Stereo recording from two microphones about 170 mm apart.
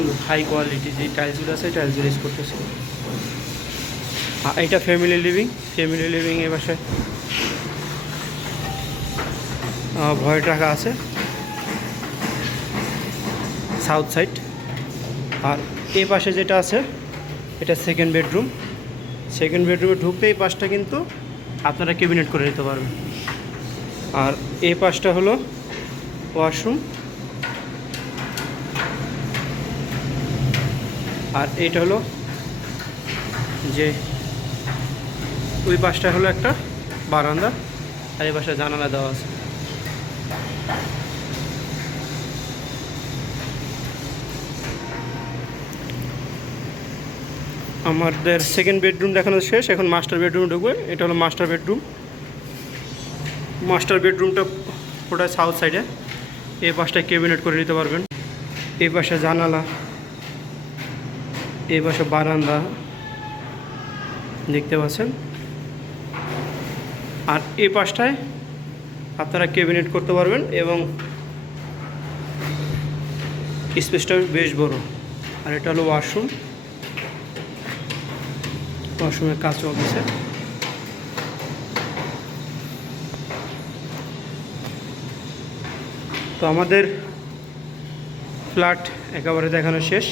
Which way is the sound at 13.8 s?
Centre (ahead or behind).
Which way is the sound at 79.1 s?
10° left (ahead or behind).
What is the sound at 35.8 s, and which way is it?
Speech, centre (ahead or behind).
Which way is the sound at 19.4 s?
15° left (ahead or behind).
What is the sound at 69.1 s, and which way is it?
Speech, centre (ahead or behind).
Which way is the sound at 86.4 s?
10° right (ahead or behind).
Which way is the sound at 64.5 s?
Centre (ahead or behind).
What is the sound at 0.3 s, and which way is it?
Speech, 5° left (ahead or behind).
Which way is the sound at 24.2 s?
Centre (ahead or behind).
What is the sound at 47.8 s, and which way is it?
A man's voice, 5° right (ahead or behind).